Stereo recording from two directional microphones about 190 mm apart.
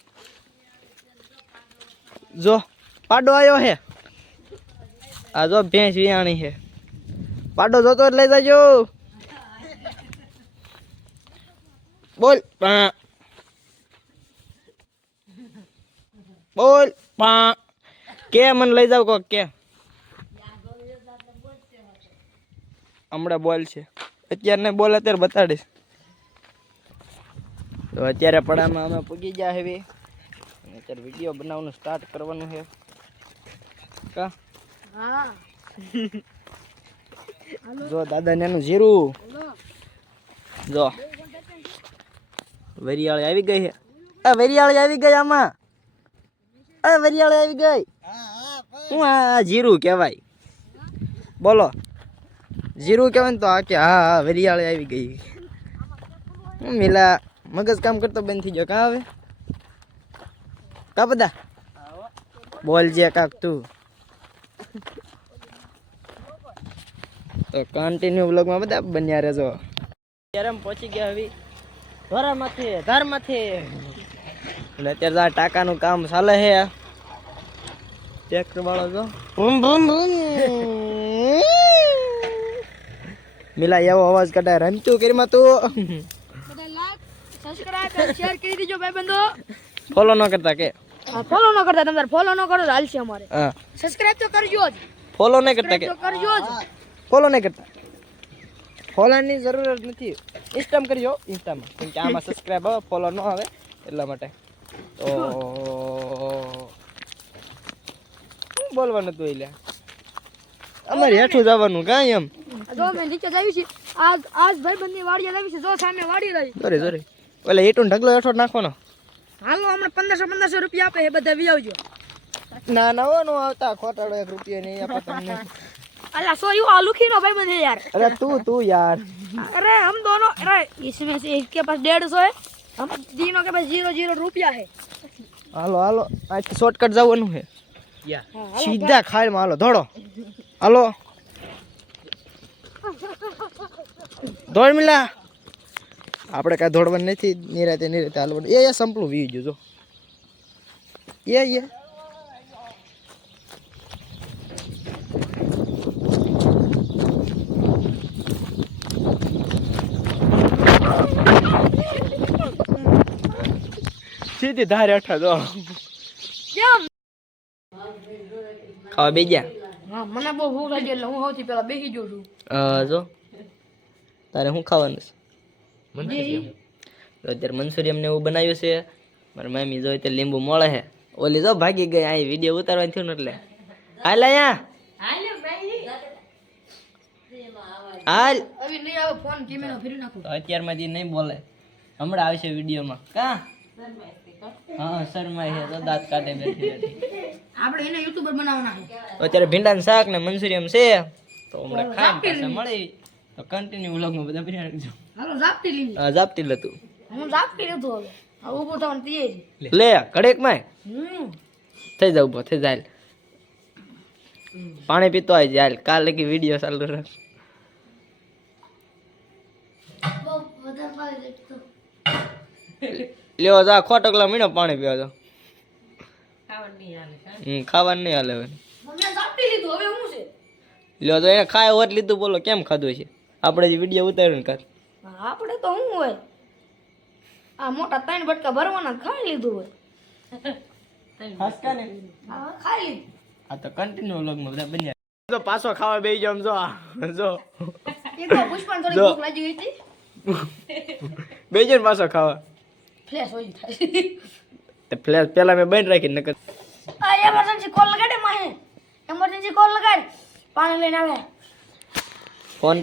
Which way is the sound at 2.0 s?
10° left (ahead or behind).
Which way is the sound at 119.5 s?
60° right (ahead or behind).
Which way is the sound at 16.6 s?
Centre (ahead or behind).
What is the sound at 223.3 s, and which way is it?
Speech, 5° left (ahead or behind).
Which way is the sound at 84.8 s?
35° left (ahead or behind).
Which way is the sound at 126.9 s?
15° right (ahead or behind).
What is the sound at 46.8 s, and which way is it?
Speech, 15° left (ahead or behind).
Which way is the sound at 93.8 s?
55° left (ahead or behind).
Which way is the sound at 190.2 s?
Centre (ahead or behind).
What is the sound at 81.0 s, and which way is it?
Cat, 40° left (ahead or behind).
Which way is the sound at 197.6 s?
55° right (ahead or behind).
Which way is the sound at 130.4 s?
10° right (ahead or behind).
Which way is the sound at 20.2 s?
10° left (ahead or behind).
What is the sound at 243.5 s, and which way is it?
A woman's voice, 15° left (ahead or behind).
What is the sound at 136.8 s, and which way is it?
Speech, centre (ahead or behind).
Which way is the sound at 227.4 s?
5° left (ahead or behind).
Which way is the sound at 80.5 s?
25° left (ahead or behind).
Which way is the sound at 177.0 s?
10° left (ahead or behind).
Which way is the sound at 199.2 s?
75° right (ahead or behind).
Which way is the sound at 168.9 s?
5° left (ahead or behind).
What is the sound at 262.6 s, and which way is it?
Speech, 25° right (ahead or behind).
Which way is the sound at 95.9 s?
10° left (ahead or behind).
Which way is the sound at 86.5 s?
25° left (ahead or behind).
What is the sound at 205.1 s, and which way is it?
A woman's voice, 50° right (ahead or behind).